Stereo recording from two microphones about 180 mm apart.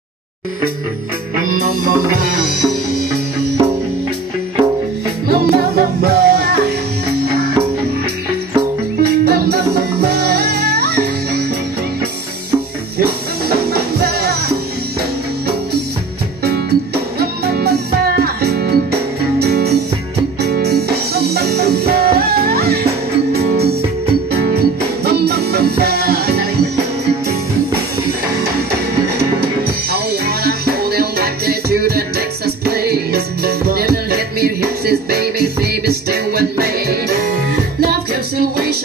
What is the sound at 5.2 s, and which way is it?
Music, 60° right (ahead or behind).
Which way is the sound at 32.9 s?
60° right (ahead or behind).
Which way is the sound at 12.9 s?
60° right (ahead or behind).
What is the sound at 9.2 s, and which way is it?
Music, 60° right (ahead or behind).